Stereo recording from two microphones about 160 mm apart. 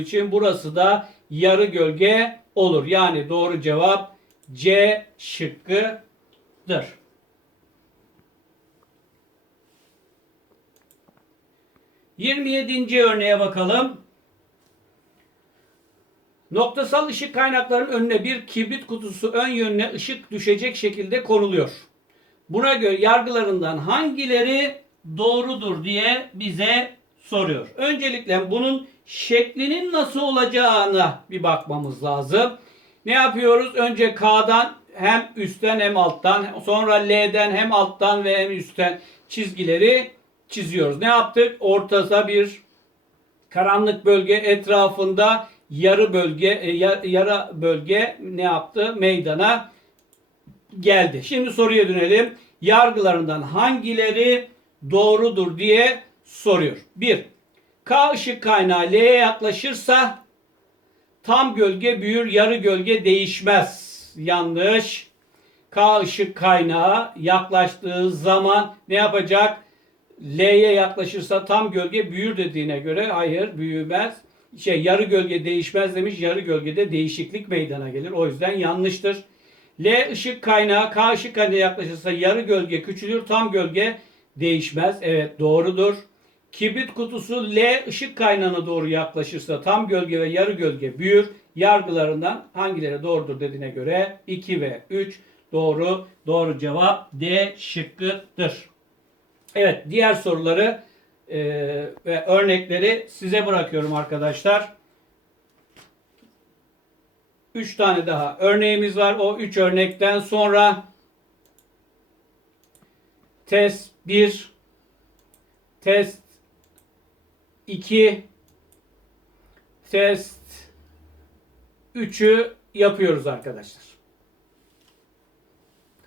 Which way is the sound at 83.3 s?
60° right (ahead or behind).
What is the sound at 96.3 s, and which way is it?
Speech, 60° right (ahead or behind).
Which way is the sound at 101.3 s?
55° right (ahead or behind).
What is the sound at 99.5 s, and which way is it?
Speech, 60° right (ahead or behind).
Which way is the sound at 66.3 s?
60° right (ahead or behind).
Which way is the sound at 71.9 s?
60° right (ahead or behind).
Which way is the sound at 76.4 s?
60° right (ahead or behind).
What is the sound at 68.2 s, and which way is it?
Speech, 60° right (ahead or behind).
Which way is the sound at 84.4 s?
60° right (ahead or behind).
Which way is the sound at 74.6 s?
60° right (ahead or behind).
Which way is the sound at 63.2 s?
60° right (ahead or behind).